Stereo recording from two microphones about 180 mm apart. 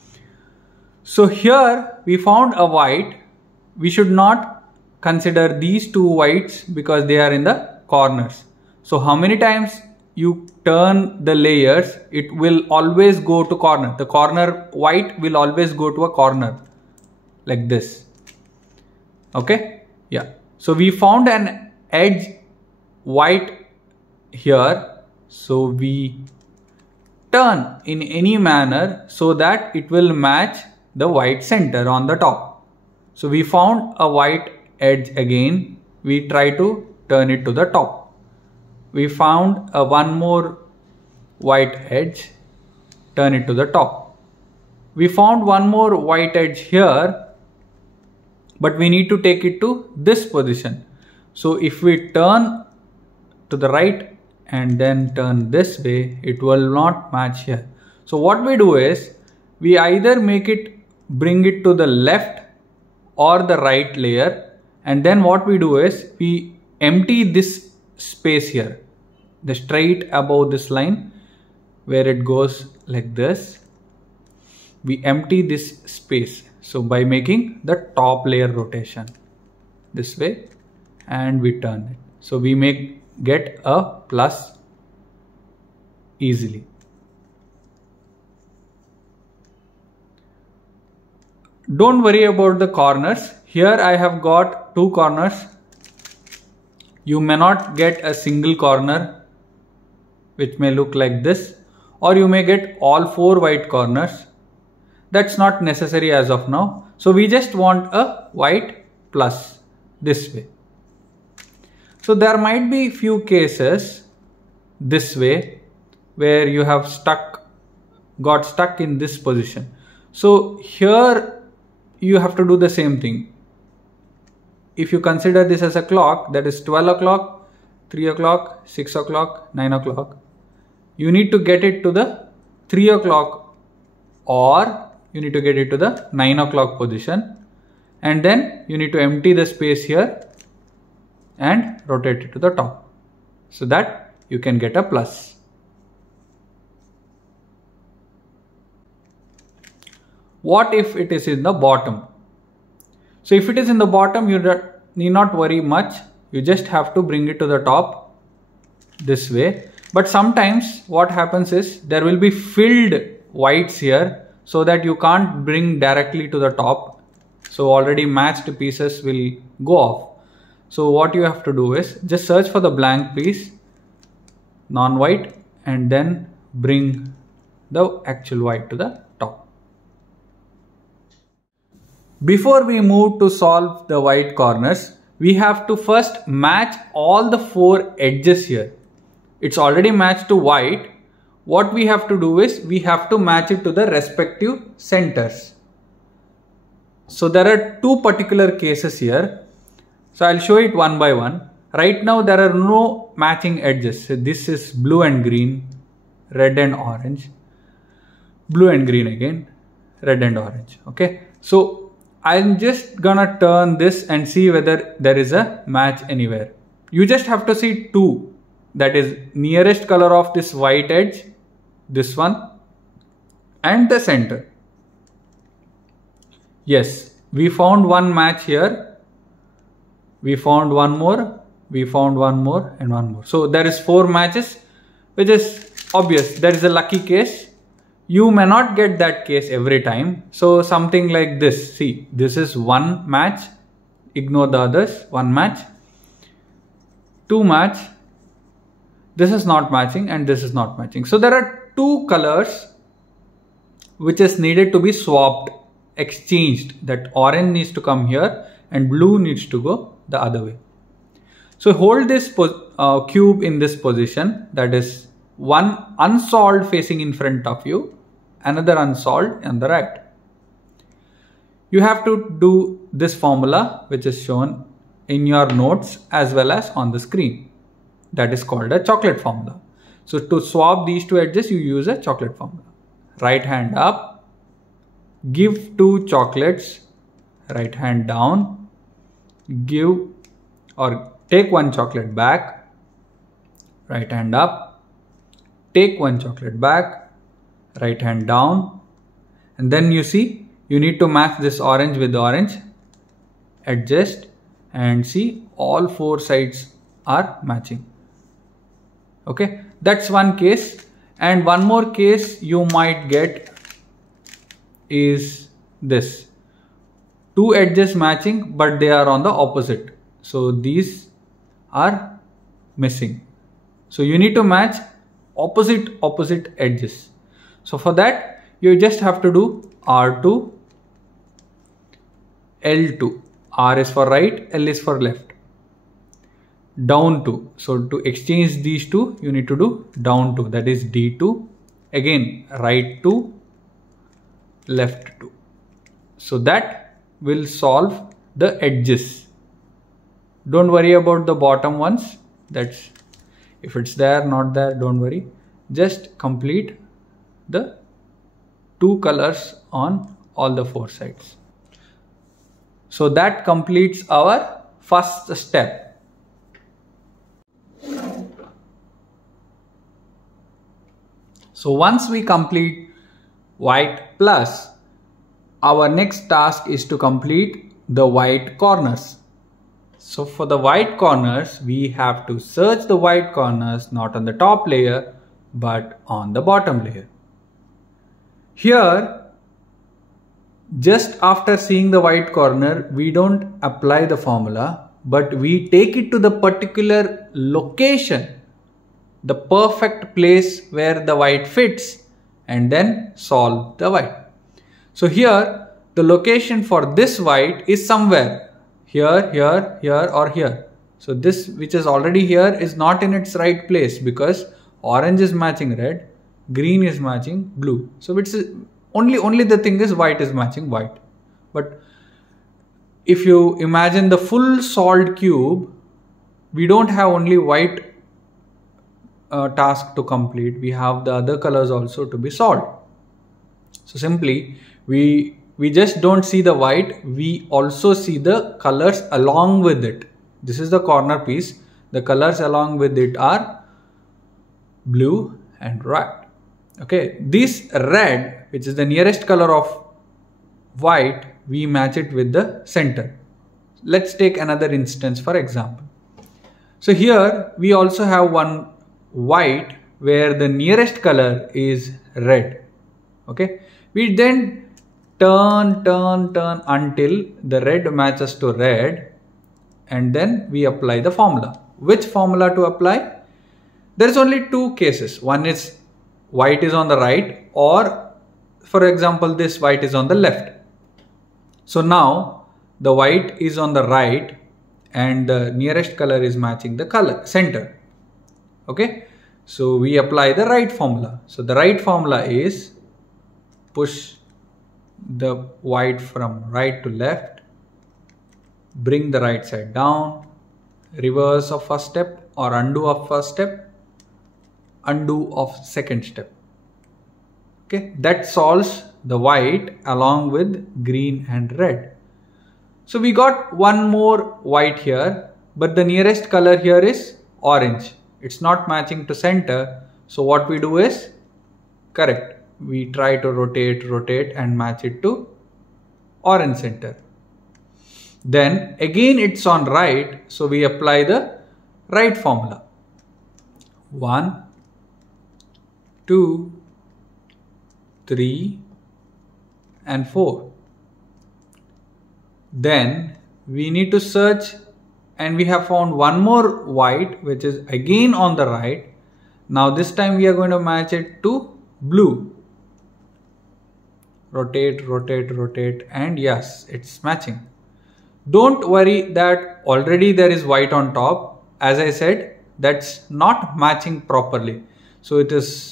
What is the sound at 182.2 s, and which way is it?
A man's voice, 15° right (ahead or behind).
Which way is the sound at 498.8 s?
Centre (ahead or behind).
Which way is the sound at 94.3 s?
10° right (ahead or behind).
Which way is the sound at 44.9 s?
10° right (ahead or behind).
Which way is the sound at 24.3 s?
10° right (ahead or behind).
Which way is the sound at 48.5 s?
10° right (ahead or behind).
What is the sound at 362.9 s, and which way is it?
Speech, 10° right (ahead or behind).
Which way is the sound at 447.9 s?
Centre (ahead or behind).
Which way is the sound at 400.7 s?
Centre (ahead or behind).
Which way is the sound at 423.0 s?
Centre (ahead or behind).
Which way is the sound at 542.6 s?
Centre (ahead or behind).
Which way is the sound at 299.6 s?
10° right (ahead or behind).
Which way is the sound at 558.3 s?
Centre (ahead or behind).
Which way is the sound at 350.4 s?
5° right (ahead or behind).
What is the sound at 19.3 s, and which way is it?
A man's voice, 10° right (ahead or behind).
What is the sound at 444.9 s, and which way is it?
Speech, centre (ahead or behind).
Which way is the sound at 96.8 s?
10° right (ahead or behind).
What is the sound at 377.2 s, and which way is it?
Speech, 20° left (ahead or behind).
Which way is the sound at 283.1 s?
10° right (ahead or behind).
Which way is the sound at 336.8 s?
10° right (ahead or behind).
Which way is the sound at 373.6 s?
Centre (ahead or behind).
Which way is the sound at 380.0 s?
Centre (ahead or behind).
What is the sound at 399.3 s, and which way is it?
A man's voice, 5° right (ahead or behind).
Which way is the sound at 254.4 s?
5° right (ahead or behind).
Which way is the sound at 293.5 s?
10° right (ahead or behind).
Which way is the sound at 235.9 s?
10° right (ahead or behind).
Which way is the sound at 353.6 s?
5° right (ahead or behind).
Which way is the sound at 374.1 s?
15° left (ahead or behind).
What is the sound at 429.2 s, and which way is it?
Speech, centre (ahead or behind).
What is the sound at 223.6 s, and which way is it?
Speech, 10° right (ahead or behind).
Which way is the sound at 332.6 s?
10° right (ahead or behind).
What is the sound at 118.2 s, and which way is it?
A man's voice, 10° right (ahead or behind).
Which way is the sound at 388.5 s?
15° left (ahead or behind).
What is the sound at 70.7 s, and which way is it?
Speech, 5° right (ahead or behind).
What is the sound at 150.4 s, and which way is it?
Speech, 10° right (ahead or behind).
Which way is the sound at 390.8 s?
15° left (ahead or behind).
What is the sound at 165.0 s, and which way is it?
A man's voice, 10° right (ahead or behind).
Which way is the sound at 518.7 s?
5° left (ahead or behind).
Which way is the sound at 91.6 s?
10° right (ahead or behind).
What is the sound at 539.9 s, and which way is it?
Speech, centre (ahead or behind).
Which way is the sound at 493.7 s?
Centre (ahead or behind).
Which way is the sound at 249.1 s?
10° right (ahead or behind).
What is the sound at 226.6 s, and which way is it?
Speech, 10° right (ahead or behind).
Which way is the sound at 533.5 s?
Centre (ahead or behind).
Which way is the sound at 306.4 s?
10° right (ahead or behind).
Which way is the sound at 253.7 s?
10° right (ahead or behind).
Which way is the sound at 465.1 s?
5° left (ahead or behind).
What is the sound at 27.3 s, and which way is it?
Speech, 10° right (ahead or behind).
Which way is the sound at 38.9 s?
10° right (ahead or behind).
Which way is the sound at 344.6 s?
10° right (ahead or behind).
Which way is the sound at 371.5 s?
5° right (ahead or behind).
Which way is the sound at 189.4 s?
10° right (ahead or behind).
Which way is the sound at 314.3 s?
10° right (ahead or behind).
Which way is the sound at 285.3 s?
10° right (ahead or behind).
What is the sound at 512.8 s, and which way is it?
Speech, 5° left (ahead or behind).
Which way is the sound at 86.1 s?
10° right (ahead or behind).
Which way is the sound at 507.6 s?
5° left (ahead or behind).